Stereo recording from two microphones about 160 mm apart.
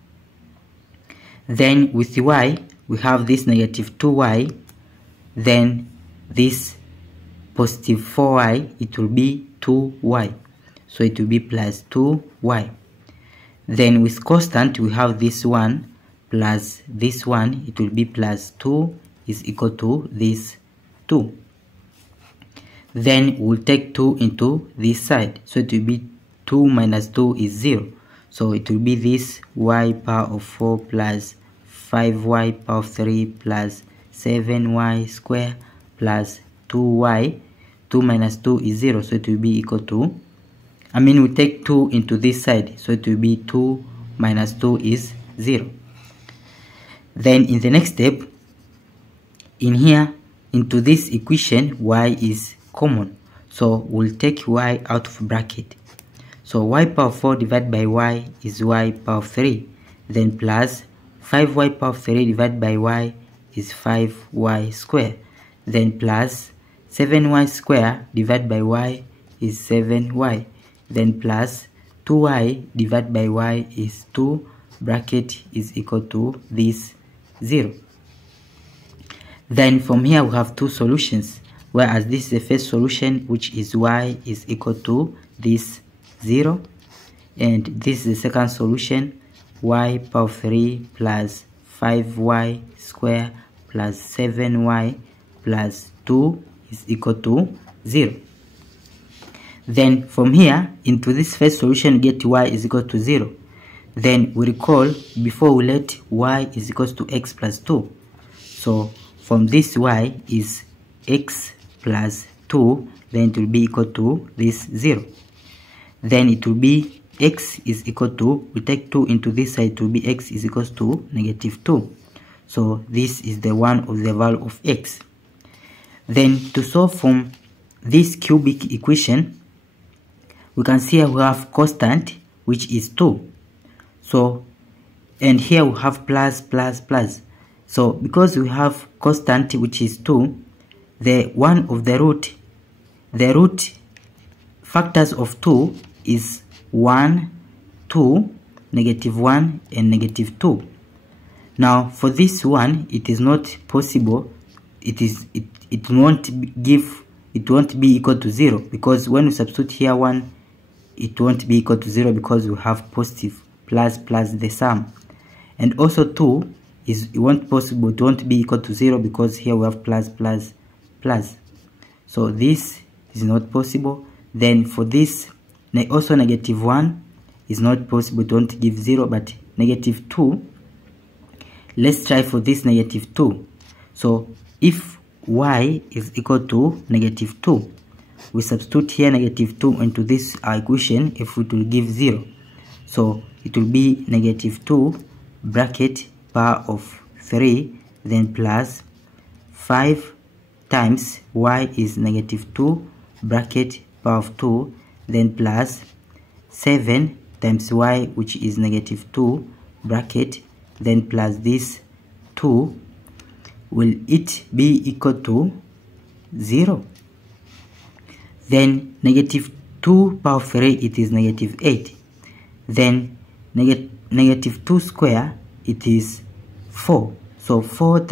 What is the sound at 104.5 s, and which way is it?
Speech, centre (ahead or behind).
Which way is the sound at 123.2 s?
15° left (ahead or behind).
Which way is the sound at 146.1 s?
15° left (ahead or behind).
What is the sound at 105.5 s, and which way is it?
Speech, 10° left (ahead or behind).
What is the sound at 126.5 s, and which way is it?
Speech, 15° left (ahead or behind).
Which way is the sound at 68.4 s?
5° left (ahead or behind).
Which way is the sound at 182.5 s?
15° left (ahead or behind).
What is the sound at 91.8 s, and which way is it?
Speech, centre (ahead or behind).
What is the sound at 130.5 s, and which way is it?
Speech, 15° left (ahead or behind).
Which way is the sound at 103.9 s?
10° left (ahead or behind).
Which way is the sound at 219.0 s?
15° left (ahead or behind).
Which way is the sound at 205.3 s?
15° left (ahead or behind).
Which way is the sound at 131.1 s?
Centre (ahead or behind).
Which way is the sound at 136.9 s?
15° left (ahead or behind).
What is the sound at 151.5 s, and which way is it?
Speech, 15° left (ahead or behind).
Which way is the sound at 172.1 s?
20° left (ahead or behind).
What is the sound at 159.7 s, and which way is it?
Speech, 15° left (ahead or behind).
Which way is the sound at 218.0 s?
15° left (ahead or behind).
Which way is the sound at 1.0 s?
5° left (ahead or behind).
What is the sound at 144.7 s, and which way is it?
Speech, 10° left (ahead or behind).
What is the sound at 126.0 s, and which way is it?
Speech, 10° left (ahead or behind).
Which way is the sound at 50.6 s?
10° left (ahead or behind).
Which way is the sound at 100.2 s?
10° left (ahead or behind).